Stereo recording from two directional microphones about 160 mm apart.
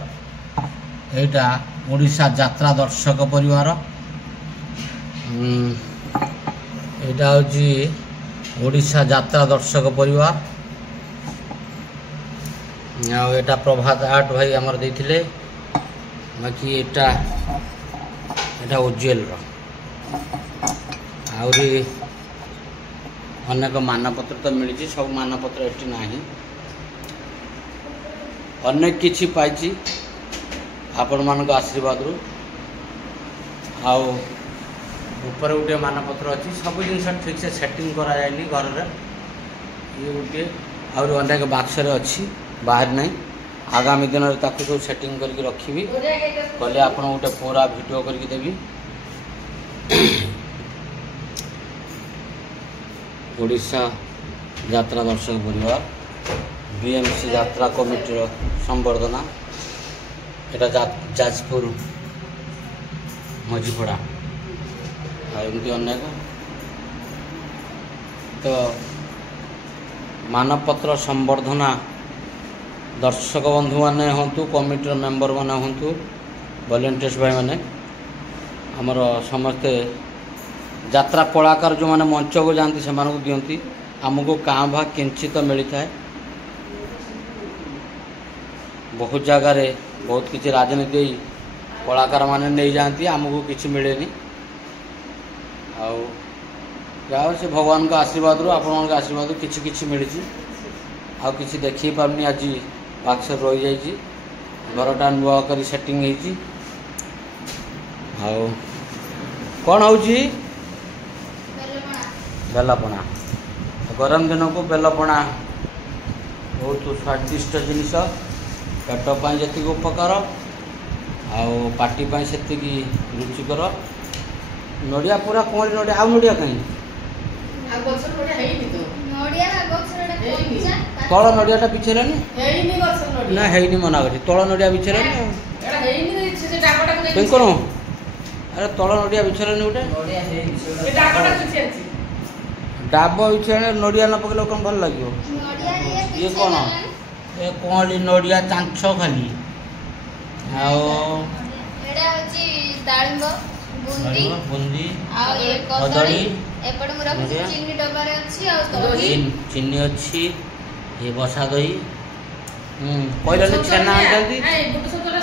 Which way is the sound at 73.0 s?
Centre (ahead or behind).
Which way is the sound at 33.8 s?
5° right (ahead or behind).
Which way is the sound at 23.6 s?
25° right (ahead or behind).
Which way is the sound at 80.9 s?
Centre (ahead or behind).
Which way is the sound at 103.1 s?
10° right (ahead or behind).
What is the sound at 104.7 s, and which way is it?
A man's voice, 15° right (ahead or behind).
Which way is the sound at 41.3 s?
20° right (ahead or behind).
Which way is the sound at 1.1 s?
10° right (ahead or behind).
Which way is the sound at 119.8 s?
5° right (ahead or behind).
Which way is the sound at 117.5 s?
15° right (ahead or behind).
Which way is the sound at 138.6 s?
Centre (ahead or behind).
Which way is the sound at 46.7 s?
5° right (ahead or behind).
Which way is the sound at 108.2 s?
10° right (ahead or behind).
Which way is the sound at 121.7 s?
10° right (ahead or behind).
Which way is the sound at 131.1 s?
20° right (ahead or behind).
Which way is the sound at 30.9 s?
5° right (ahead or behind).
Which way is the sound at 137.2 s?
5° right (ahead or behind).